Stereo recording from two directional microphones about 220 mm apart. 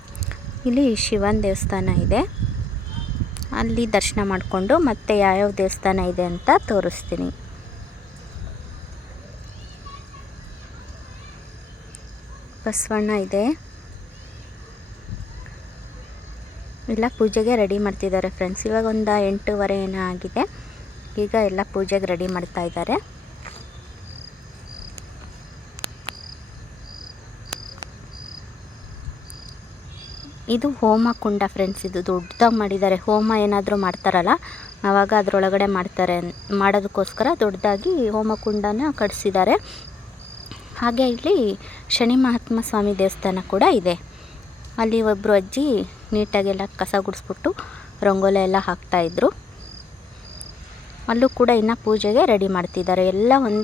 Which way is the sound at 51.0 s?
5° left (ahead or behind).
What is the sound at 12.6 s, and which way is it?
A woman's voice, 10° left (ahead or behind).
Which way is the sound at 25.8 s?
15° right (ahead or behind).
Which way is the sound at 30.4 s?
5° left (ahead or behind).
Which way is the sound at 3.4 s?
Centre (ahead or behind).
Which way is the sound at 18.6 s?
5° left (ahead or behind).